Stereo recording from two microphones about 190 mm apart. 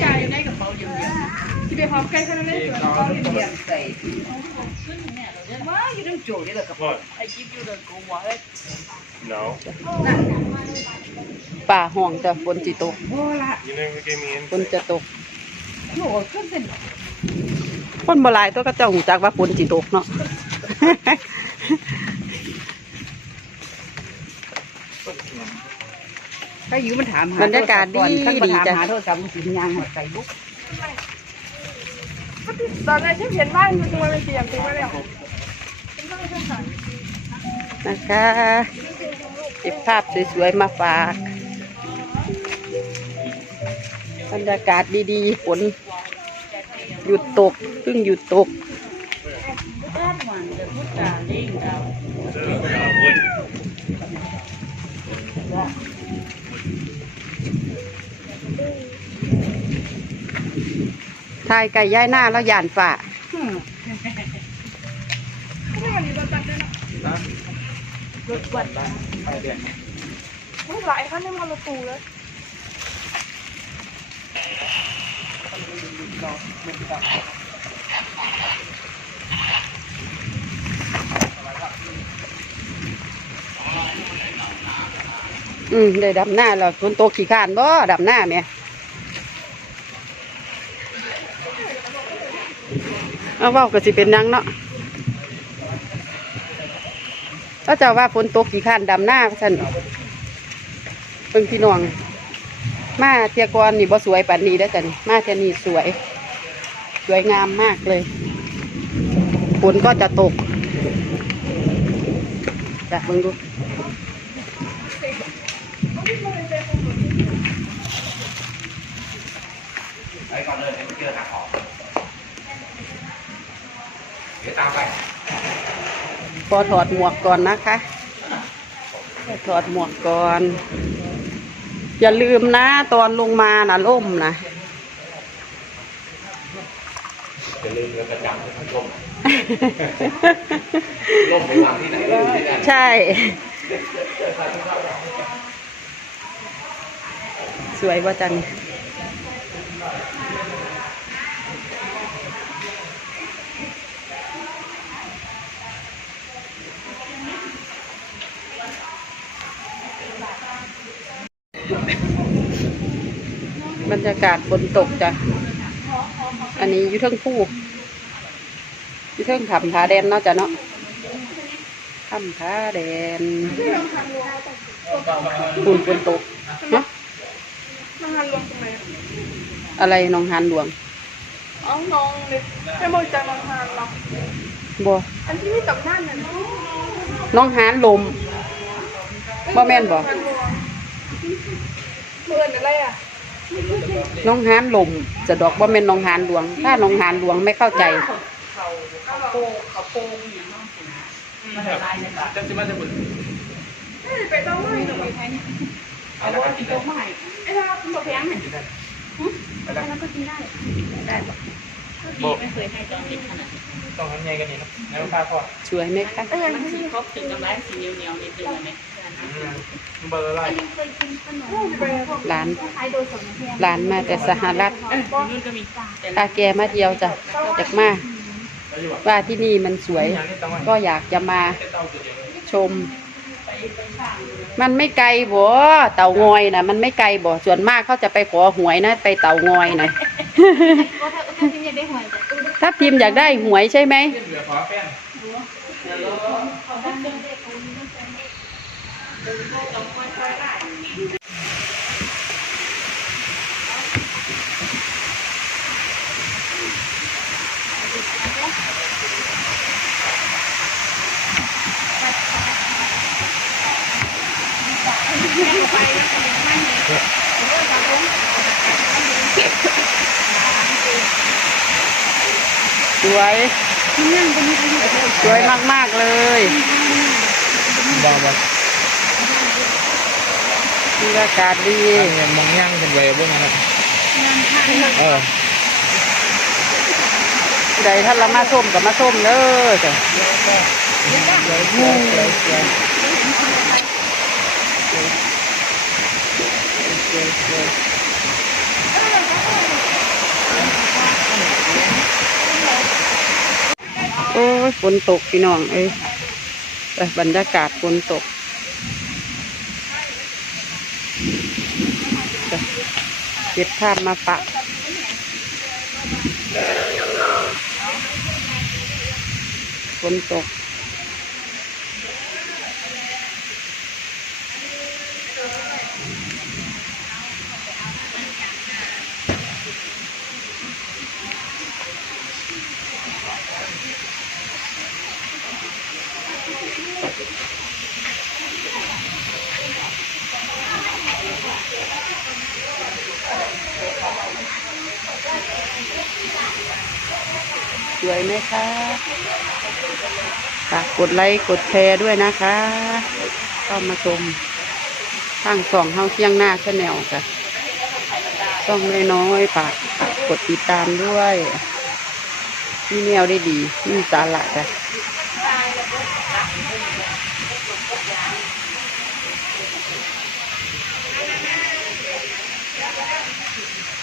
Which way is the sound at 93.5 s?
10° right (ahead or behind).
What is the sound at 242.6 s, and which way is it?
A woman's voice, 10° right (ahead or behind).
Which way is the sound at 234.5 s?
10° right (ahead or behind).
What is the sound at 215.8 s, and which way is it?
A woman's voice, 5° right (ahead or behind).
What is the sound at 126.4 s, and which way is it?
Speech, 10° right (ahead or behind).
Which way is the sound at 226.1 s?
Centre (ahead or behind).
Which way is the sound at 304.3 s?
10° right (ahead or behind).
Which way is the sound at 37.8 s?
10° right (ahead or behind).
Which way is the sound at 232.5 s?
10° right (ahead or behind).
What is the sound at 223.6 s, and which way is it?
Speech, 5° right (ahead or behind).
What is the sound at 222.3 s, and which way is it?
A woman's voice, centre (ahead or behind).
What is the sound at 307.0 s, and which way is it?
Speech, centre (ahead or behind).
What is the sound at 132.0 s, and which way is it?
Speech, 5° right (ahead or behind).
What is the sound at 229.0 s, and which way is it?
Speech, 5° right (ahead or behind).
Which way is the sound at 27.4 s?
15° right (ahead or behind).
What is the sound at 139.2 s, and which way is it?
Speech, 10° right (ahead or behind).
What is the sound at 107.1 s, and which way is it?
Speech, 15° right (ahead or behind).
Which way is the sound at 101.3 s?
15° right (ahead or behind).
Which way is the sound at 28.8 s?
30° left (ahead or behind).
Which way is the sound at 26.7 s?
60° left (ahead or behind).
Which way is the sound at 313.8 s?
10° right (ahead or behind).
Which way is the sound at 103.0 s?
10° right (ahead or behind).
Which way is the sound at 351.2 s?
5° right (ahead or behind).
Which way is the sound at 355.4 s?
5° right (ahead or behind).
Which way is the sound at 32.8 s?
5° right (ahead or behind).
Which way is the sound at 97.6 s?
10° right (ahead or behind).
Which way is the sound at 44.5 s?
15° right (ahead or behind).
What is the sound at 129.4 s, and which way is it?
Speech, 5° right (ahead or behind).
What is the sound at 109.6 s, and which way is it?
Speech, 15° right (ahead or behind).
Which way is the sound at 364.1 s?
Centre (ahead or behind).